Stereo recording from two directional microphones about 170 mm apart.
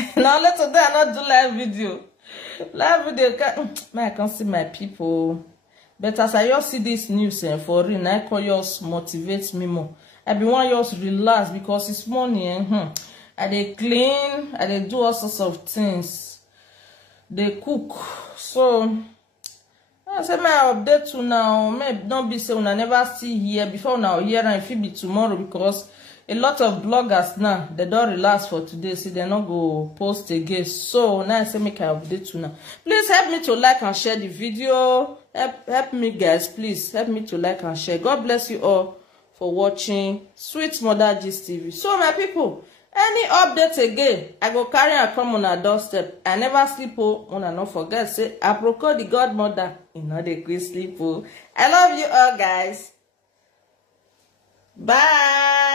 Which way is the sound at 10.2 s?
10° left (ahead or behind).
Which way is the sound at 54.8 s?
25° left (ahead or behind).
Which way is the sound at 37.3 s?
10° left (ahead or behind).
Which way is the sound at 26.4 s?
10° left (ahead or behind).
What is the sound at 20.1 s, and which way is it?
A woman's voice, 15° left (ahead or behind).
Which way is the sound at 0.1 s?
15° left (ahead or behind).